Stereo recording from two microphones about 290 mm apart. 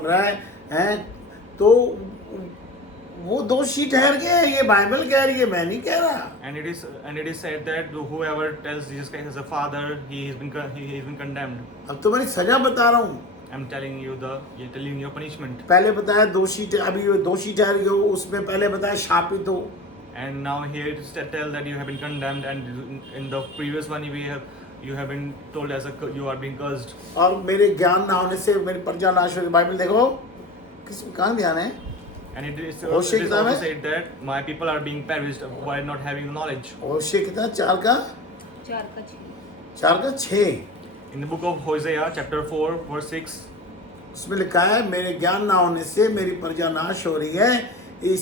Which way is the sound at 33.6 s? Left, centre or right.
Centre.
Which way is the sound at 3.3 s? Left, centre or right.
Centre.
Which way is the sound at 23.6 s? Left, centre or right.
Centre.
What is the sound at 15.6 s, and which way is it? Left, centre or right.
Speech, centre.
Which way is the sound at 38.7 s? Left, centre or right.
Left.